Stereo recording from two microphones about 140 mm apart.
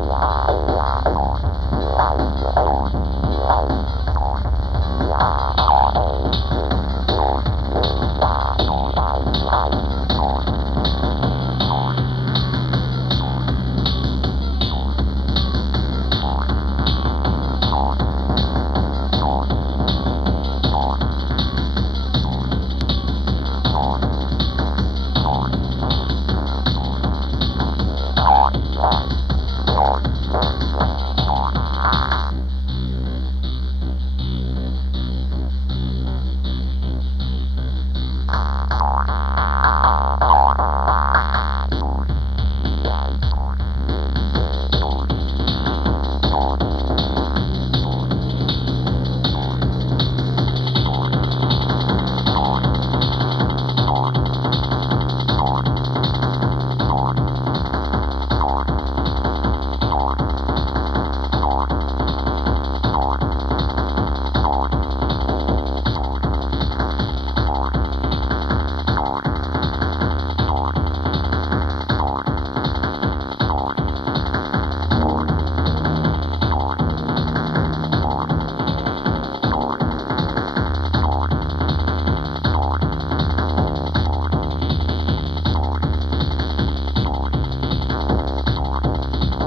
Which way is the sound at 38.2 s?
30° right (ahead or behind).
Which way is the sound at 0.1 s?
35° right (ahead or behind).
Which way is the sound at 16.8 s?
40° right (ahead or behind).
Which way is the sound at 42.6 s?
35° right (ahead or behind).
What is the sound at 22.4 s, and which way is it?
Music, 35° right (ahead or behind).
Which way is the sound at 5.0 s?
30° right (ahead or behind).